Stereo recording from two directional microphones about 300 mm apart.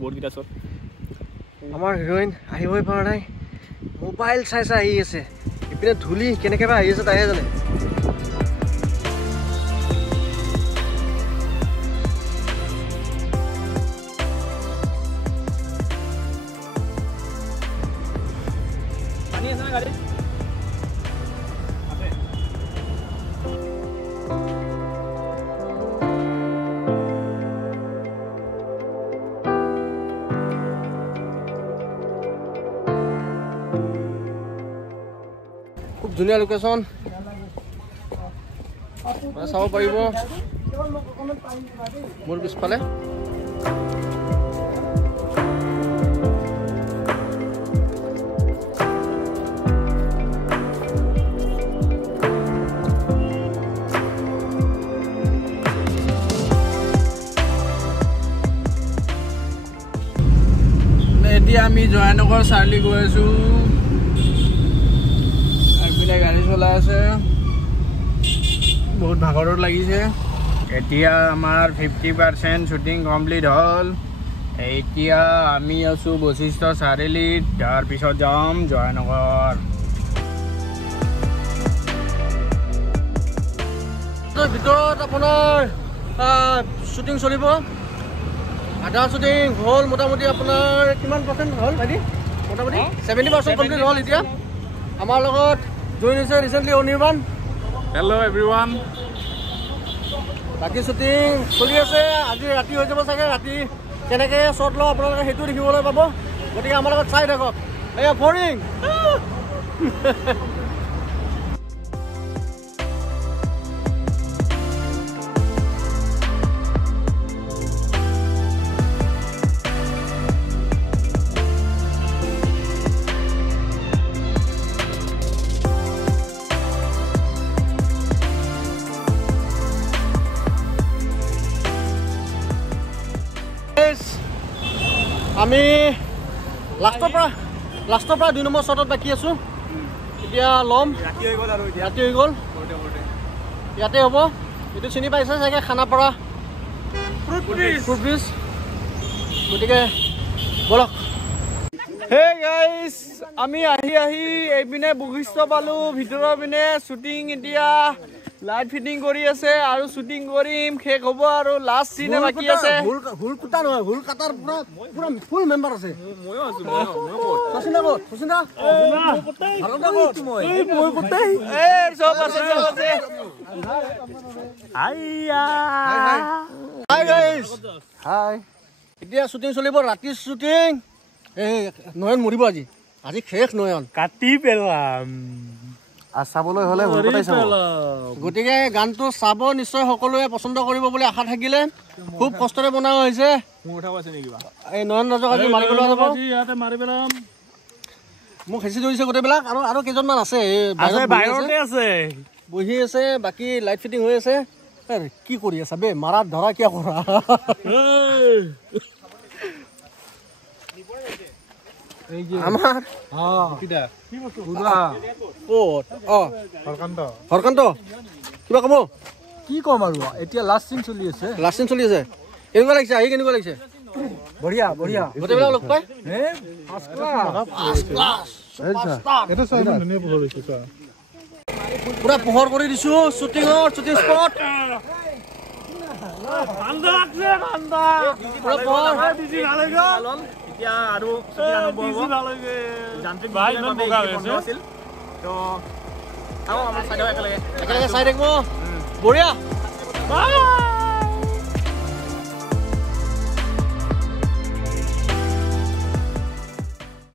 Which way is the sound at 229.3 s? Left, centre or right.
Right.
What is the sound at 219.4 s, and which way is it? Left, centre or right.
Speech, centre.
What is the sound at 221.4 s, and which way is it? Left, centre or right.
Speech, centre.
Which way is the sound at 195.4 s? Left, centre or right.
Centre.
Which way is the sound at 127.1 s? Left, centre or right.
Centre.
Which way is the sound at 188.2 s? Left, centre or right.
Centre.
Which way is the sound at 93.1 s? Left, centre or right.
Centre.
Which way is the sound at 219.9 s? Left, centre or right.
Centre.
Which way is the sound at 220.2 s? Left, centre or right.
Centre.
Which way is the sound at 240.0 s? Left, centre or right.
Centre.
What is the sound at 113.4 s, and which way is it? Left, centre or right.
Music, centre.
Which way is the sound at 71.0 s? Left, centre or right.
Centre.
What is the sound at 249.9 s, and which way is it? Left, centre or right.
Music, centre.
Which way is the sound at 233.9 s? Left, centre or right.
Left.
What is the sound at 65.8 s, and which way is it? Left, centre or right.
Vehicle, left.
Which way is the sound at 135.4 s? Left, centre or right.
Centre.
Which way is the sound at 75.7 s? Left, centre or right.
Centre.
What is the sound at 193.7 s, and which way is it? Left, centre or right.
Speech, centre.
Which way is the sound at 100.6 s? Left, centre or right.
Centre.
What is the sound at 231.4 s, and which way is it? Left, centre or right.
Vehicle, left.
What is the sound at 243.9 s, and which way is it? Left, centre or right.
Speech, centre.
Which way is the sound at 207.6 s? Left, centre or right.
Centre.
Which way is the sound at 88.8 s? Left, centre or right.
Centre.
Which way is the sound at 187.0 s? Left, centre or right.
Centre.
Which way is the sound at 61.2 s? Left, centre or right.
Centre.